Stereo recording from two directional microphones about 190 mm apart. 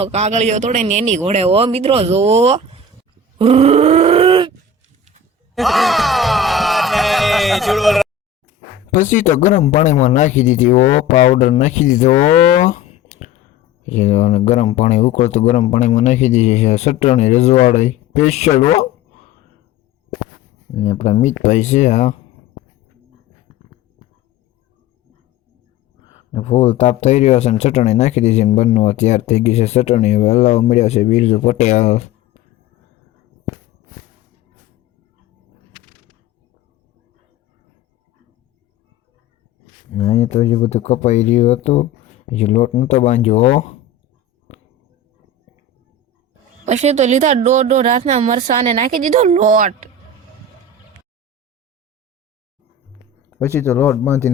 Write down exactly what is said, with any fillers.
કાગળિયો તોડે ને એની ઘોડે ઓ મિત્રો જોવો પછી તો ગરમ પાણીમાં નાખી દીધી ઓ પાવડર નાખી દીધો ગરમ પાણી ઉકળતું ગરમ પાણીમાં નાખી દીધી સટરની રજવાડી સ્પેશિયલ હો આપણા મિતભાઈ છે હા ફૂલ તાપ થઈ રહ્યો છે ને ચટણી નાખી દીધી ને બનવા તૈયાર થઈ ગઈ છે ચટણી હવે હલાવવા મળ્યા છે બિરજુ પટેલ અહીંયા તો હજી બધું કપાઈ રહ્યું હતું હજી લોટ નતો બાંધ્યો પછી તો લીધા દોઢ દોઢ હાથના મરસાને નાખી દીધો લોટ પછી તો લોટ બાંધી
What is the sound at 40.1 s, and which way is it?
Speech, 35° left (ahead or behind).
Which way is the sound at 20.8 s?
40° left (ahead or behind).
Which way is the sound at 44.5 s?
40° left (ahead or behind).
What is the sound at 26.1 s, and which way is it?
Speech, 30° left (ahead or behind).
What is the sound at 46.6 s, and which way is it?
A woman's voice, 35° right (ahead or behind).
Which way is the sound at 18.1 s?
35° left (ahead or behind).